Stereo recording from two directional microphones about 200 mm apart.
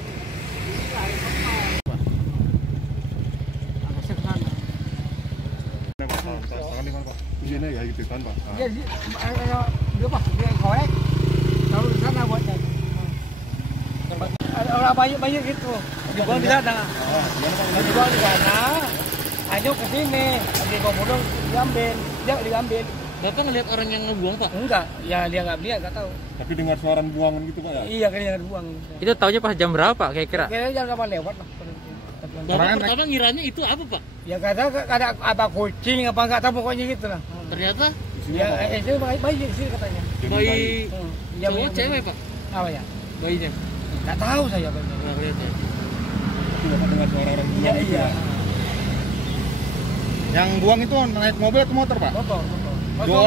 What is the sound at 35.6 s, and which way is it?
Speech, 5° left (ahead or behind).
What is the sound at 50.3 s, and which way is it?
Speech, 45° right (ahead or behind).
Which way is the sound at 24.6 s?
5° left (ahead or behind).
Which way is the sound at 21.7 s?
5° left (ahead or behind).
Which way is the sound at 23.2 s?
50° left (ahead or behind).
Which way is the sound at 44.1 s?
5° left (ahead or behind).